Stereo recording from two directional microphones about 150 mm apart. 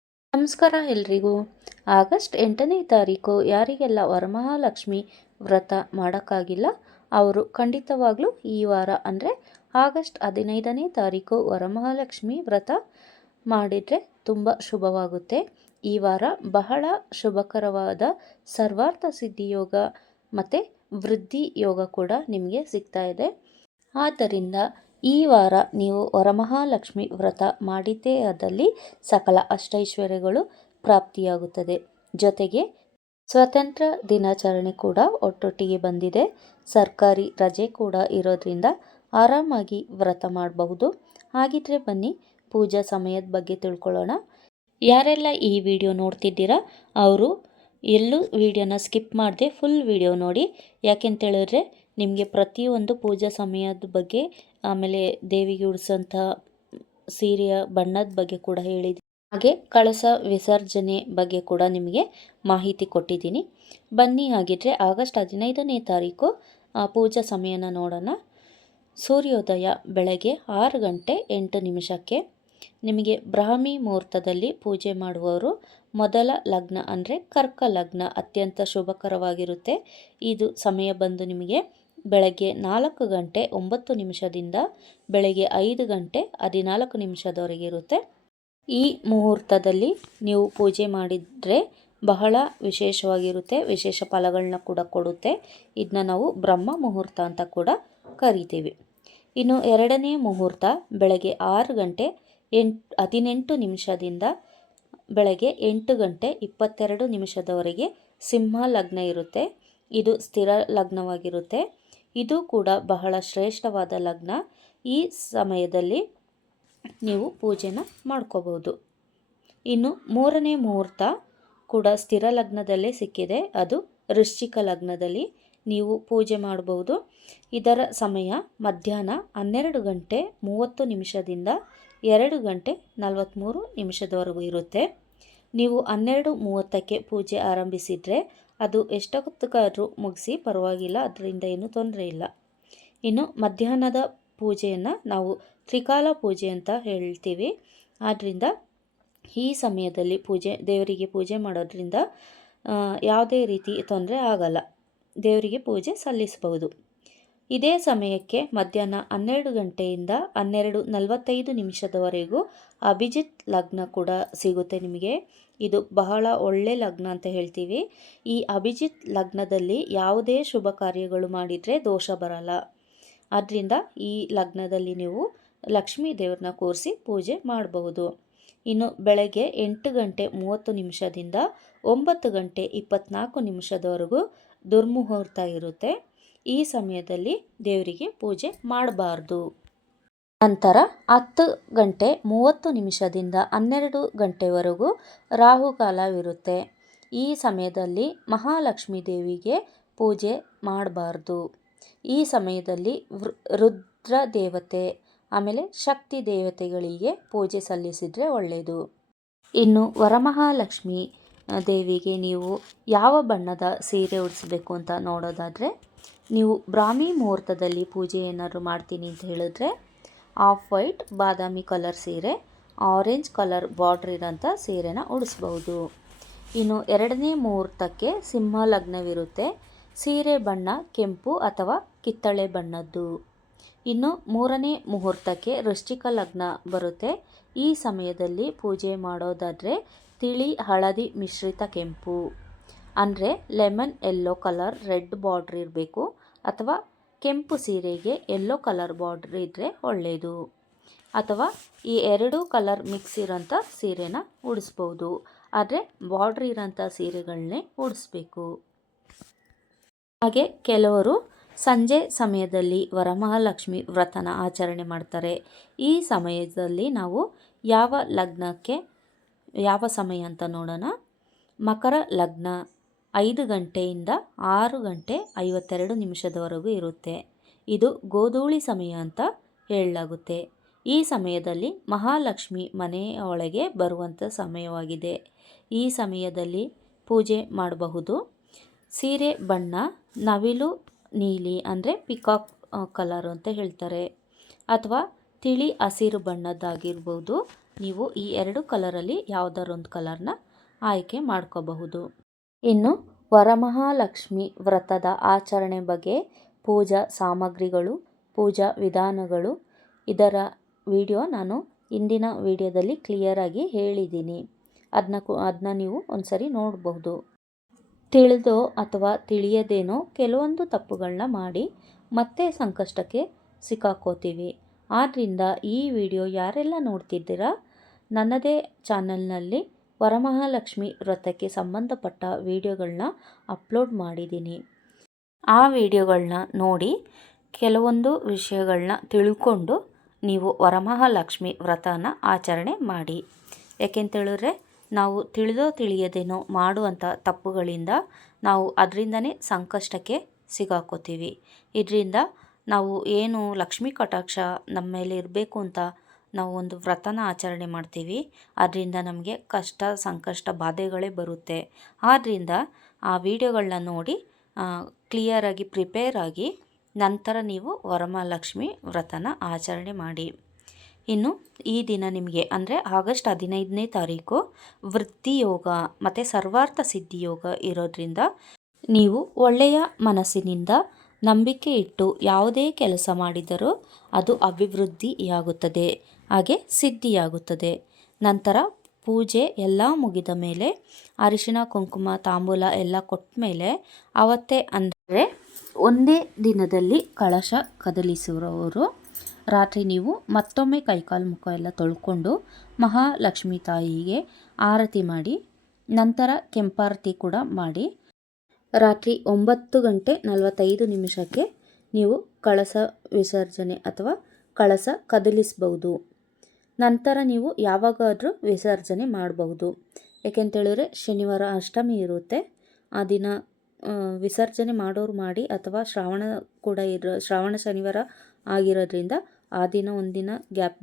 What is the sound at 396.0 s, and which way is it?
Speech, 20° left (ahead or behind).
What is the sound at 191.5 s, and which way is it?
A woman's voice, 25° left (ahead or behind).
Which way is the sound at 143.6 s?
45° left (ahead or behind).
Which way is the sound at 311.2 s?
30° left (ahead or behind).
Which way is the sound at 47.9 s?
40° left (ahead or behind).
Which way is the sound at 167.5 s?
50° left (ahead or behind).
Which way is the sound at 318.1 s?
35° left (ahead or behind).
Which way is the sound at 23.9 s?
25° left (ahead or behind).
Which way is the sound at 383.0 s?
30° left (ahead or behind).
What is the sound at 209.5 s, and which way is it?
Speech, 25° left (ahead or behind).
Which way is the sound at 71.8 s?
35° left (ahead or behind).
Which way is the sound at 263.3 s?
35° left (ahead or behind).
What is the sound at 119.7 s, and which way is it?
A woman's voice, 40° left (ahead or behind).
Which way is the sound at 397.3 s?
35° left (ahead or behind).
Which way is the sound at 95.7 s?
35° left (ahead or behind).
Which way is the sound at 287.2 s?
35° left (ahead or behind).